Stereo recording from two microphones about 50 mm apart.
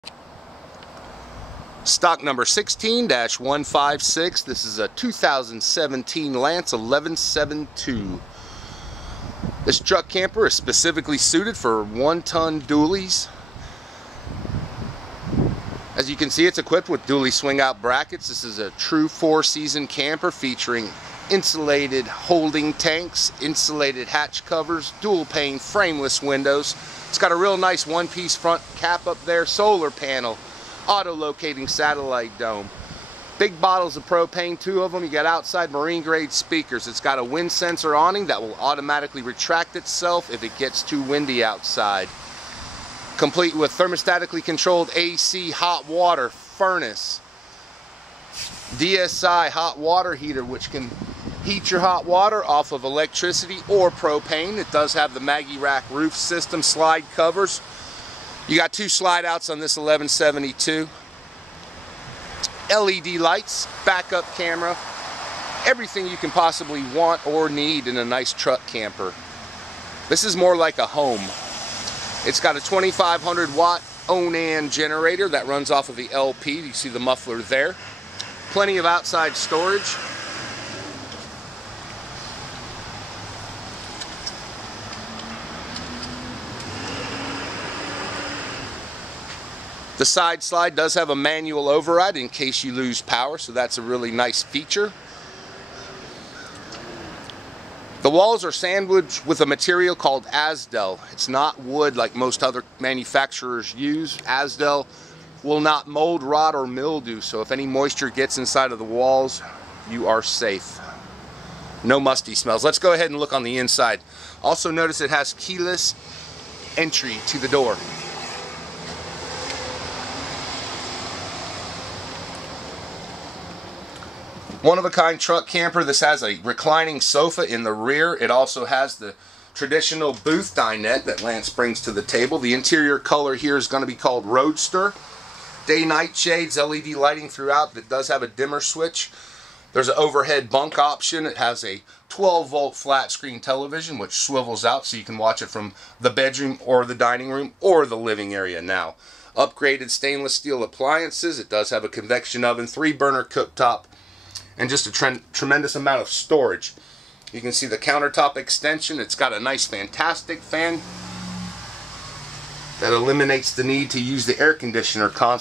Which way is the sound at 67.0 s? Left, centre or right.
Centre.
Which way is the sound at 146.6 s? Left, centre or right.
Centre.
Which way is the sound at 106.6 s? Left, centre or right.
Right.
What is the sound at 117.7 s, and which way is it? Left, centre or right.
Speech, left.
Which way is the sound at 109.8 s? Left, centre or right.
Right.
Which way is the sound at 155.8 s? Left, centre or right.
Right.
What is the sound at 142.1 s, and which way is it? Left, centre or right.
Speech, centre.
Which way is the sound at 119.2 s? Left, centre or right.
Centre.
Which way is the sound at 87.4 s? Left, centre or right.
Right.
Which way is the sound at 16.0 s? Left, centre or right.
Centre.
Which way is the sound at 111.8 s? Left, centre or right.
Centre.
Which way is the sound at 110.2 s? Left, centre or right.
Centre.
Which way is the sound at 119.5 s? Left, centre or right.
Centre.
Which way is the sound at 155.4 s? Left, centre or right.
Centre.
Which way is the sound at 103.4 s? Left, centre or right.
Right.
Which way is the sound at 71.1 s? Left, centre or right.
Left.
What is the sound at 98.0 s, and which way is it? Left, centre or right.
Speech, centre.